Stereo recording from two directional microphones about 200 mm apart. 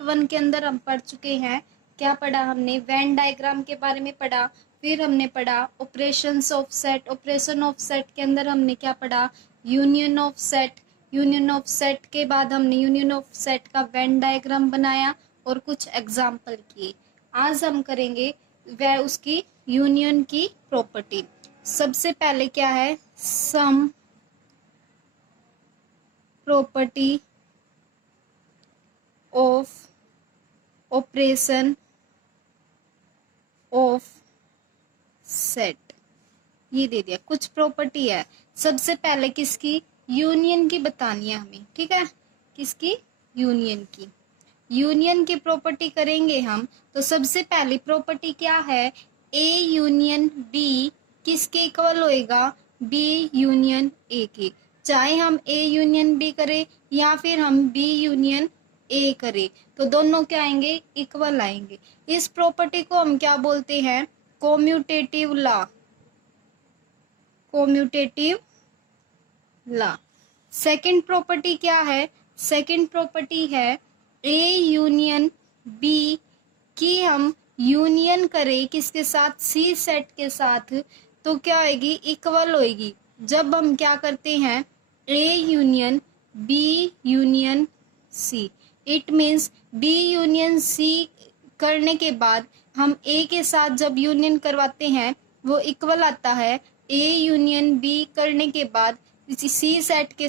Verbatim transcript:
One के अंदर हम पढ़ चुके हैं, क्या पढ़ा हमने, वेन डायग्राम के बारे में पढ़ा, फिर हमने पढ़ा operations of set. Operation of set के अंदर हमने क्या पढ़ा, union of set. Union of set के बाद हमने यूनियन ऑफ सेट का वेन डायग्राम बनाया और कुछ एग्जाम्पल किए। आज हम करेंगे वह उसकी यूनियन की प्रॉपर्टी। सबसे पहले क्या है, sum property of operation of set, ये दे दिया, कुछ प्रॉपर्टी है। सबसे पहले किसकी, यूनियन की बतानी है हमें, ठीक है, किसकी, यूनियन की। यूनियन की प्रॉपर्टी करेंगे हम, तो सबसे पहली प्रॉपर्टी क्या है, ए यूनियन बी किसके इक्वल होएगा, बी यूनियन ए के। चाहे हम ए यूनियन बी करें या फिर हम बी यूनियन ए करें, तो दोनों क्या आएंगे, इक्वल आएंगे। इस प्रॉपर्टी को हम क्या बोलते हैं, कोम्यूटेटिव लॉ, कोम्यूटेटिव लॉ। सेकंड प्रॉपर्टी क्या है, सेकंड प्रॉपर्टी है ए यूनियन बी की हम यूनियन करें किसके साथ, सी सेट के साथ, तो क्या होगी, इक्वल होगी। जब हम क्या करते हैं, A union B union C, it means B union C करने के बाद हम ए के साथ जब यूनियन करवाते हैं वो इक्वल आता है। ए यूनियन बी करने के बाद सी सेट के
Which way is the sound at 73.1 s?
35° right (ahead or behind).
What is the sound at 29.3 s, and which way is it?
A woman's voice, 35° right (ahead or behind).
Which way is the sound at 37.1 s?
35° right (ahead or behind).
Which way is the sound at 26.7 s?
15° right (ahead or behind).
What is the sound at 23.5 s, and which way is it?
A woman's voice, 30° right (ahead or behind).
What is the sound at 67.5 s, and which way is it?
A woman's voice, 40° right (ahead or behind).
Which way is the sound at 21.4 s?
35° right (ahead or behind).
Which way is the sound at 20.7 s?
35° right (ahead or behind).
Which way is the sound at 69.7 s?
40° right (ahead or behind).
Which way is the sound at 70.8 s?
40° right (ahead or behind).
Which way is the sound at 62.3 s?
30° right (ahead or behind).